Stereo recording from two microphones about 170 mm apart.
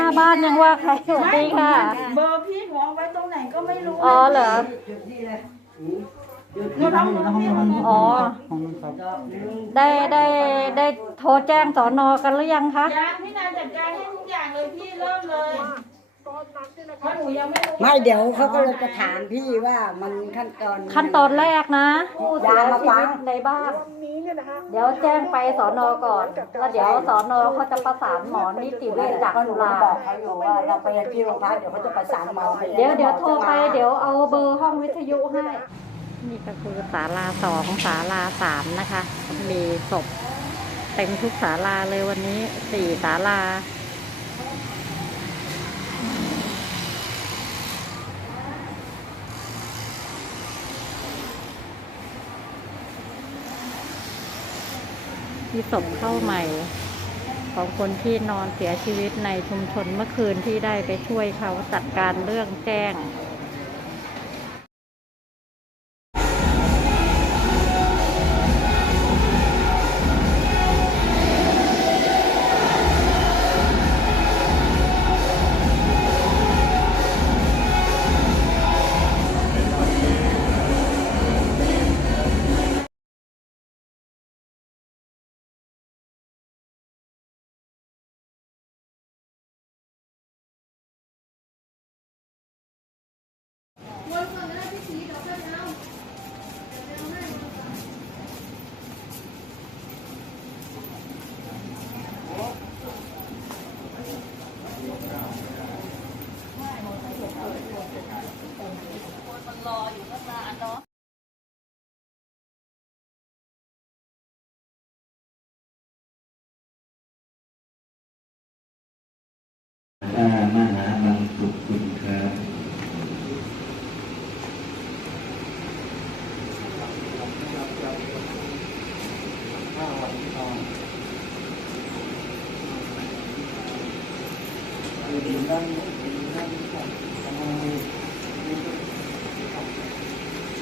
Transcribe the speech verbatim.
หน้าบ้านยังว่าใครสวัสดีค่ะเบอร์พี่หนูเอาไว้ตรงไหนก็ไม่รู้อ๋อเหรอจุดดีเลยอยู่ห้องนู้นอ๋อได้ได้ได้โทรแจ้งสน.กันหรือยังคะยังพี่นายจัดการให้ทุกอย่างเลยพี่เริ่มเลยเพราะหนูยังไม่รู้ไม่เดี๋ยวเขาก็เลยจะถามพี่ว่ามันขั้นตอนขั้นตอนแรกนะผู้เสียชีวิตในบ้านเดี๋ยวแจ้งไปสน.ก่อนแล้วเดี๋ยวสน.เขาจะประสานหมอนิติเวชจากจุฬาบอกเขาอยู่ว่าเราไปที่โรงพยาบาลเดี๋ยวเขาจะประสานหมอเดี๋ยวเดี๋ยวโทรไปเดี๋ยวเอาเบอร์ห้องวิทยุให้นี่ก็คือศาลาสองศาลาสามนะคะมีศพเต็มทุกศาลาเลยวันนี้สี่ศาลาที่ศพเข้าใหม่ของคนที่นอนเสียชีวิตในชุมชนเมื่อคืนที่ได้ไปช่วยเขาจัดการเรื่องแจ้งมหาบางสุขคุณครับ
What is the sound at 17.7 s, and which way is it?
Speech, 40° left (ahead or behind).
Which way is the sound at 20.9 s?
5° left (ahead or behind).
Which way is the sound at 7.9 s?
Centre (ahead or behind).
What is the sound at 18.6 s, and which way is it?
Speech, 60° left (ahead or behind).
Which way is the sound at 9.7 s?
Centre (ahead or behind).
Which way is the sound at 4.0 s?
Centre (ahead or behind).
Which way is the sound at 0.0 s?
5° left (ahead or behind).